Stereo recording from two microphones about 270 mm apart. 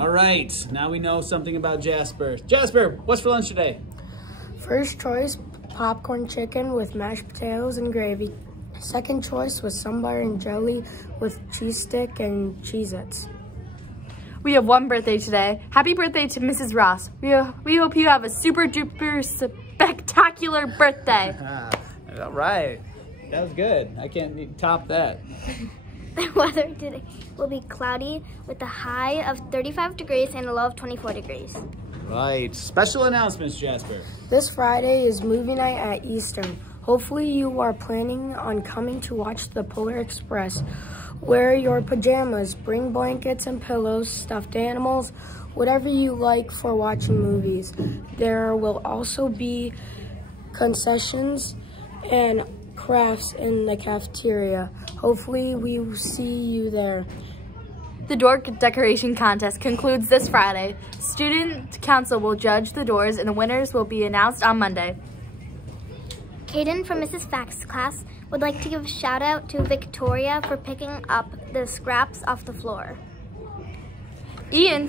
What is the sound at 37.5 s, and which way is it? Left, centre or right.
Speech, centre.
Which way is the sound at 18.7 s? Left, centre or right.
Centre.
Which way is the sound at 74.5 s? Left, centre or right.
Centre.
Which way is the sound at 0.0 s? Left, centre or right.
Right.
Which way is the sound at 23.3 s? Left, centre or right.
Left.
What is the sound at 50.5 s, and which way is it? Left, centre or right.
Speech, centre.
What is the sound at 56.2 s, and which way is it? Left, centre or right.
Music, centre.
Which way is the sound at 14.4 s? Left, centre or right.
Centre.